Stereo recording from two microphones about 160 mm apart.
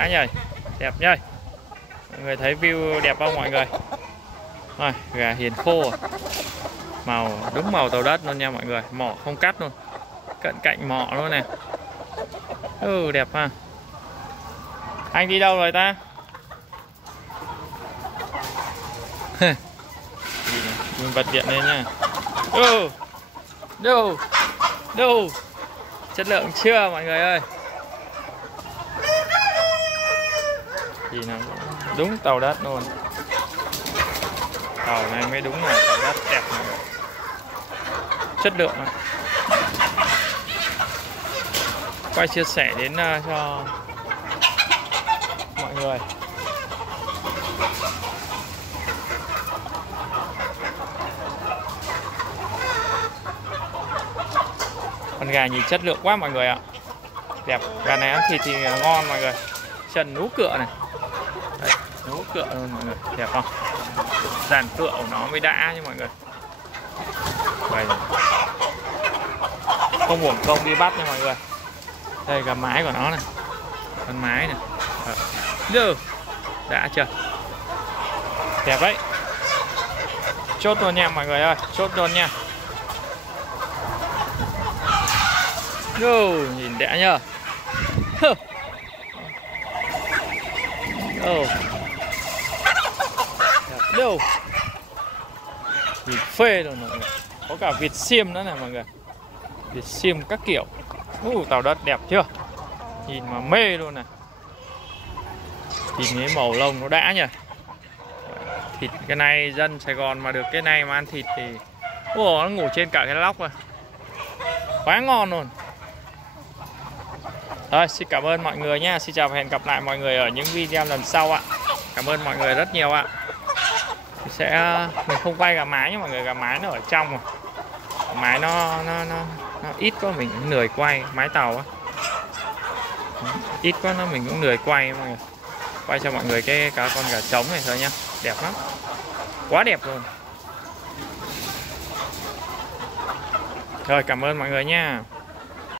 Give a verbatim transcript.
Nhơi, đẹp nhơi. Mọi người thấy view đẹp không mọi người? Rồi, gà hiền khô, màu đúng màu tàu đất luôn nha mọi người, mỏ không cắt luôn, cận cạnh mỏ luôn nè. Ừ, đẹp ha. Anh đi đâu rồi ta? Mình bật điện lên nha. Ừ, đâu, đâu, chất lượng chưa mọi người ơi? Thì nó đúng tàu đất luôn. Tàu này mới đúng là tàu đất đẹp này. Chất lượng này. Quay chia sẻ đến uh, cho mọi người. Con gà nhìn chất lượng quá mọi người ạ. Đẹp, gà này ăn thịt thì ngon mọi người. Chân nú cựa này. Đấy, nú cựa luôn mọi người, đẹp không? Dàn cựa của nó mới đã nha mọi người. Đây. Không uổng công đi bắt nha mọi người. Đây gà mái của nó này. Con mái này. Được. Đã chưa? Đẹp đấy. Chốt luôn nha mọi người ơi, chốt luôn nha. Được, nhìn đã nhờ. Oh. Đâu vịt phê rồi mọi người, có cả vịt xiêm nữa này mọi người, vịt xiêm các kiểu. uh, Tàu đất đẹp chưa, nhìn mà mê luôn này. Nhìn cái màu lông nó đã nhỉ. Thịt cái này dân Sài Gòn mà được cái này mà ăn thịt thì ủa, nó ngủ trên cả cái lóc rồi, quá ngon luôn. Rồi, xin cảm ơn mọi người nha. Xin chào và hẹn gặp lại mọi người ở những video lần sau ạ. Cảm ơn mọi người rất nhiều ạ. Sẽ mình không quay gà mái nha mọi người, gà mái nó ở trong rồi. Gà mái nó nó nó nó ít quá mình cũng lười quay, mái tàu á. Ít quá nó mình cũng lười quay mọi người. Quay cho mọi người cái cả con gà trống này thôi nhá. Đẹp lắm. Quá đẹp luôn. Rồi, cảm ơn mọi người nha.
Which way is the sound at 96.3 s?
Centre (ahead or behind).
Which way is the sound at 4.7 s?
Centre (ahead or behind).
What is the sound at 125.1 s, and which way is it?
Speech, 10° left (ahead or behind).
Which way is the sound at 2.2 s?
Centre (ahead or behind).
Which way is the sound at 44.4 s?
90° left.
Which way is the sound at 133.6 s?
Centre (ahead or behind).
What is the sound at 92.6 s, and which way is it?
Fowl, centre (ahead or behind).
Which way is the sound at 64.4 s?
Centre (ahead or behind).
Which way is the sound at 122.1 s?
Centre (ahead or behind).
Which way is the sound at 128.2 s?
5° left (ahead or behind).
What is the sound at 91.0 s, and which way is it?
Fowl, centre (ahead or behind).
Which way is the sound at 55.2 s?
5° left (ahead or behind).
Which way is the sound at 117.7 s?
5° right (ahead or behind).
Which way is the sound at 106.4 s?
5° right (ahead or behind).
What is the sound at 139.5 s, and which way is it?
Speech, centre (ahead or behind).